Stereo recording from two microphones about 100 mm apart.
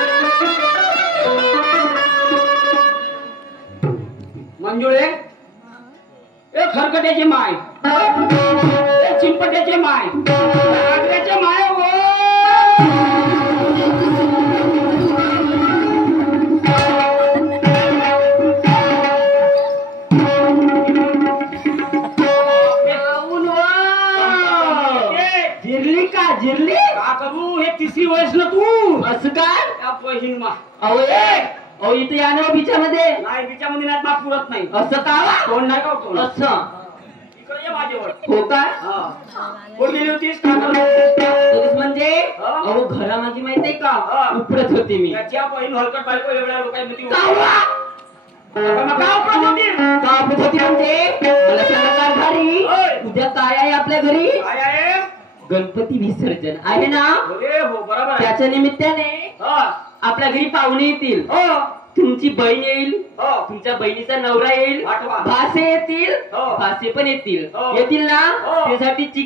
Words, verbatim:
Manjule A खरकट्याची my A चिंपट्याची माय आगऱ्याची माय हो जिरली का जिरली का करू हे तिसरी वर्ष ना तू असं काय या बहीण मा अहो ए ओ इथे याने बिचामध्ये नाही बिचामध्ये नाही माफ पुरत नाही असं का कोण नाही का कोण असं इकडे ये माझ्यावर हो का हां कोण गेली होतीस का तोच म्हणजे अहो घरामध्ये माहितीये का उपरत होती मी त्याच्या बहीण हलकट बायको एवढ्या लोकांमध्ये का उपरत होती का उपरत होती म्हणजे मला सांगा घरी उद्या काय आहे आपल्या घरी काय आहे गणपती विसर्जन आहे ना अरे हो बरोबर आहे त्याच्या निमित्ताने आपल्या घरी पाहुणे येतील तुमची बहीण येईल तुमच्या बहिणीचा नवरा येईल भासे येतील भासे पण येतील येतील ना त्यासाठी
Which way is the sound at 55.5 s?
35° left (ahead or behind).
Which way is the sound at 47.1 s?
35° left (ahead or behind).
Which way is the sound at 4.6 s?
40° left (ahead or behind).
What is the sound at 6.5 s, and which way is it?
Music, 40° left (ahead or behind).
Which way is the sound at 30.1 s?
45° left (ahead or behind).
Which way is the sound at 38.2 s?
35° left (ahead or behind).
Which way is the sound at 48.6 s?
35° left (ahead or behind).